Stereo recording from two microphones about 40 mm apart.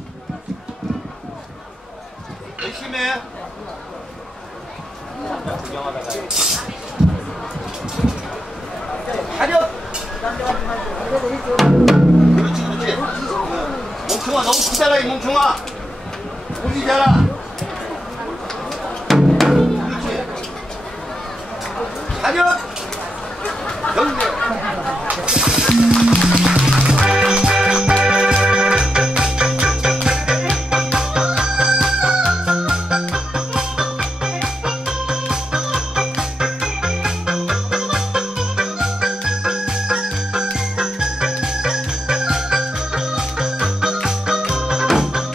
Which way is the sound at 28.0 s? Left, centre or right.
Centre.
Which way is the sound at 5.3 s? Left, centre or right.
Centre.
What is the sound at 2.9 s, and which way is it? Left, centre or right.
A man's voice, centre.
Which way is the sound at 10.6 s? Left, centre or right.
Centre.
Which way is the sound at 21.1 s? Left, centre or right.
Centre.